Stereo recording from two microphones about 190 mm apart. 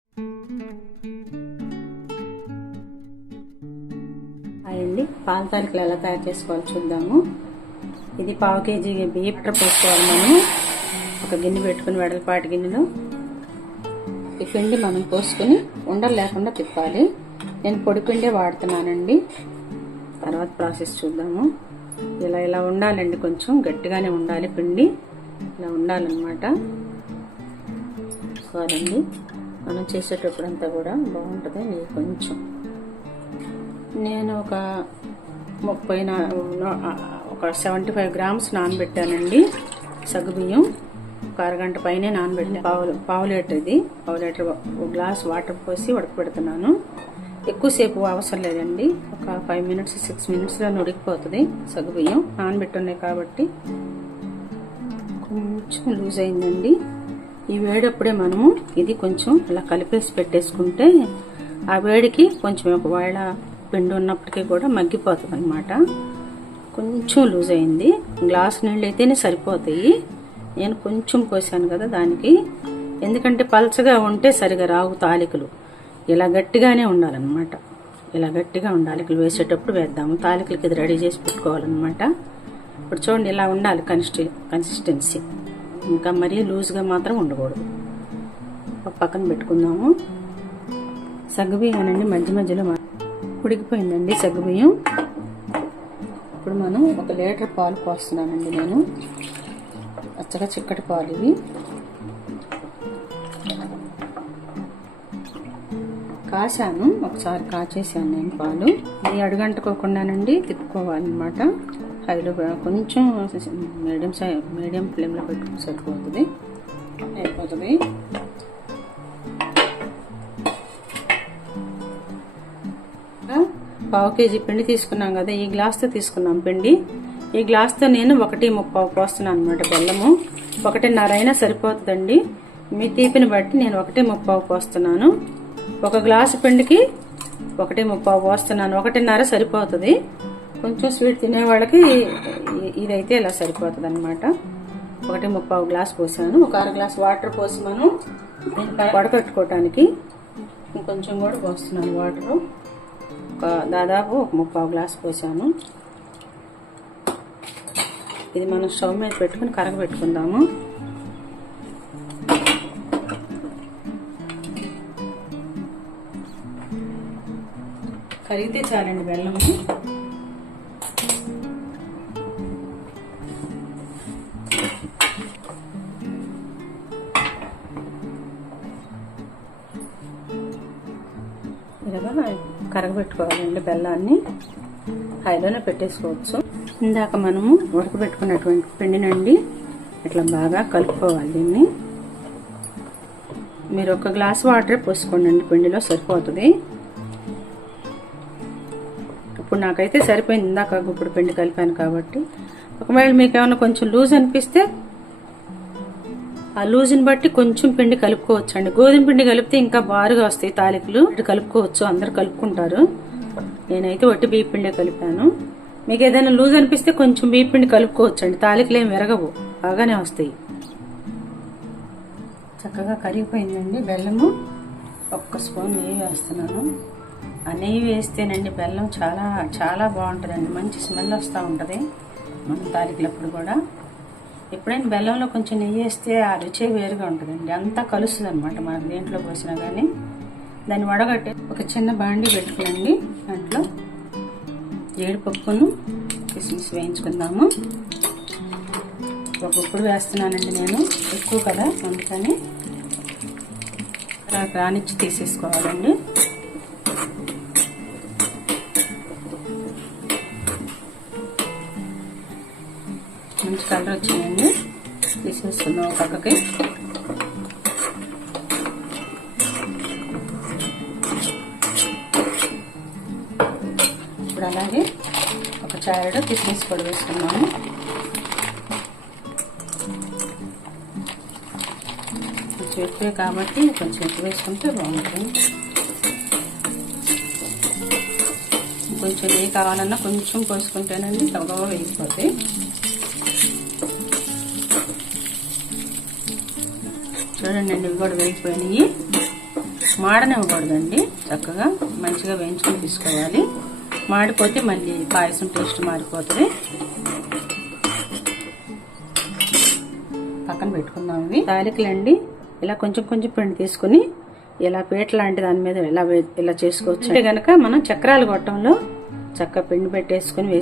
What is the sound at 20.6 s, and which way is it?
Speech, 10° right (ahead or behind).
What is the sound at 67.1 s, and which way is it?
Speech, centre (ahead or behind).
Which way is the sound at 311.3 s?
Centre (ahead or behind).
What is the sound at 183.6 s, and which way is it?
A woman's voice, 15° left (ahead or behind).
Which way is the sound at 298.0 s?
Centre (ahead or behind).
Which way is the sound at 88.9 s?
Centre (ahead or behind).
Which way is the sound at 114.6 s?
Centre (ahead or behind).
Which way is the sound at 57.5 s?
15° right (ahead or behind).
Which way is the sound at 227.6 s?
Centre (ahead or behind).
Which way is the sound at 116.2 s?
5° right (ahead or behind).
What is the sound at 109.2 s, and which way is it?
A woman's voice, 5° right (ahead or behind).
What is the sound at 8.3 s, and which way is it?
A woman's voice, 15° left (ahead or behind).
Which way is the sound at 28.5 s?
5° left (ahead or behind).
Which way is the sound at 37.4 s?
Centre (ahead or behind).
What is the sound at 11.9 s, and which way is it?
A woman's voice, 5° left (ahead or behind).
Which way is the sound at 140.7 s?
15° left (ahead or behind).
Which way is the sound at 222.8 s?
10° left (ahead or behind).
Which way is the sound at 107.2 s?
Centre (ahead or behind).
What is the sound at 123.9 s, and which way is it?
A woman's voice, 5° left (ahead or behind).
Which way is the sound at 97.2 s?
20° right (ahead or behind).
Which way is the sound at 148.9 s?
15° left (ahead or behind).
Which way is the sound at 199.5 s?
5° right (ahead or behind).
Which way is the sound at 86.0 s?
5° left (ahead or behind).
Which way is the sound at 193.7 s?
10° right (ahead or behind).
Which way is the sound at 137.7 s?
5° left (ahead or behind).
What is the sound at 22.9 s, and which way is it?
A woman's voice, 10° right (ahead or behind).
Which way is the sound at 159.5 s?
Centre (ahead or behind).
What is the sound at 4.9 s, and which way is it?
A woman's voice, 15° left (ahead or behind).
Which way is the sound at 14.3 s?
25° right (ahead or behind).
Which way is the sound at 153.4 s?
5° left (ahead or behind).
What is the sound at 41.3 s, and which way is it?
A woman's voice, centre (ahead or behind).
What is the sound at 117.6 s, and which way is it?
Speech, 20° right (ahead or behind).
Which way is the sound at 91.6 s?
15° left (ahead or behind).